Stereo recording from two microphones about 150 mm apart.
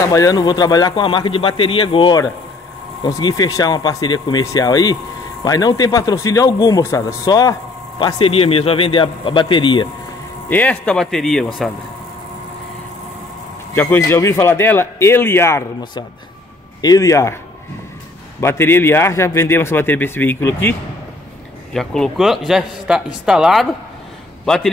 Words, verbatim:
Trabalhando, vou trabalhar com a marca de bateria agora. Consegui fechar uma parceria comercial aí, mas não tem patrocínio algum, moçada. Só parceria mesmo para vender a, a bateria. Esta bateria, moçada, já, já ouviram falar dela? Eliar, moçada. Eliar. Bateria Eliar, já vendemos essa bateria para esse veículo aqui. Já colocou, já está instalado. Bateria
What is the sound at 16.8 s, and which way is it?
Speech, 20° left (ahead or behind).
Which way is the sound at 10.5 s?
10° left (ahead or behind).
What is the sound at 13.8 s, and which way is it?
Speech, 15° left (ahead or behind).